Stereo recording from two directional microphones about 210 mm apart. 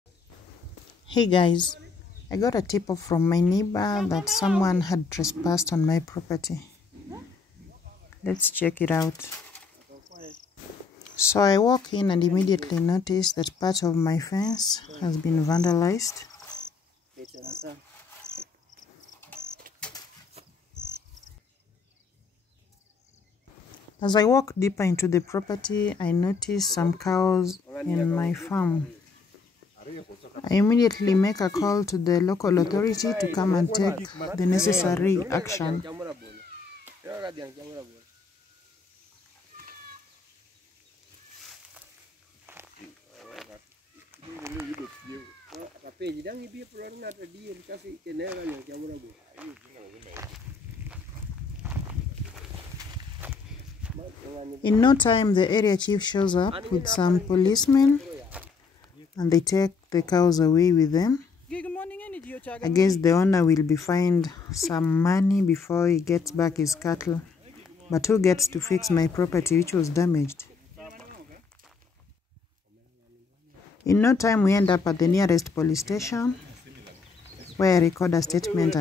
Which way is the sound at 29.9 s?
20° left (ahead or behind).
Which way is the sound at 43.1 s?
Centre (ahead or behind).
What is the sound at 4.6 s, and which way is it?
Speech, 20° left (ahead or behind).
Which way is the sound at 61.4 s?
5° left (ahead or behind).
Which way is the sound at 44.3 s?
10° right (ahead or behind).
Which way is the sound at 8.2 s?
10° left (ahead or behind).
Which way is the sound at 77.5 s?
15° left (ahead or behind).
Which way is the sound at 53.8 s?
5° right (ahead or behind).